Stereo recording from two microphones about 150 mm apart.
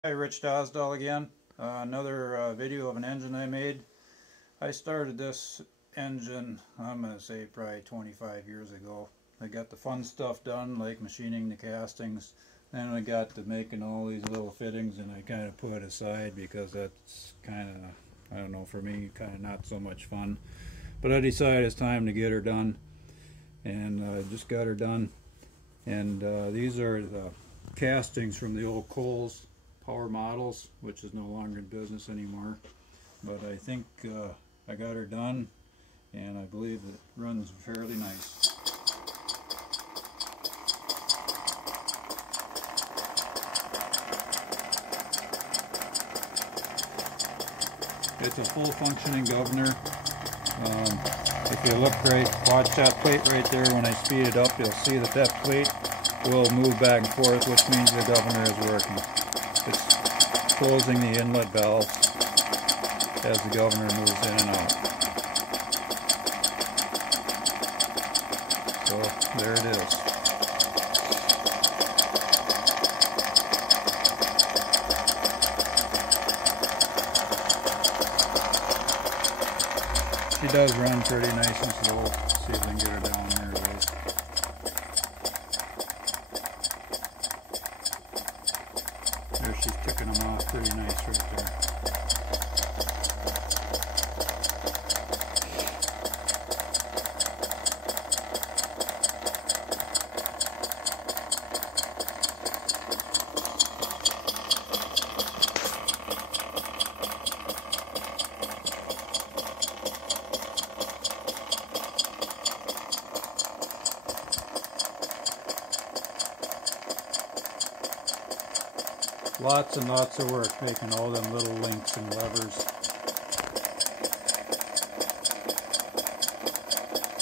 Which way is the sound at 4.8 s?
25° right (ahead or behind).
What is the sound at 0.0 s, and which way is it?
Speech, 25° right (ahead or behind).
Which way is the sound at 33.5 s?
55° right (ahead or behind).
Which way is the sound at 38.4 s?
Centre (ahead or behind).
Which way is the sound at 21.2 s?
80° right.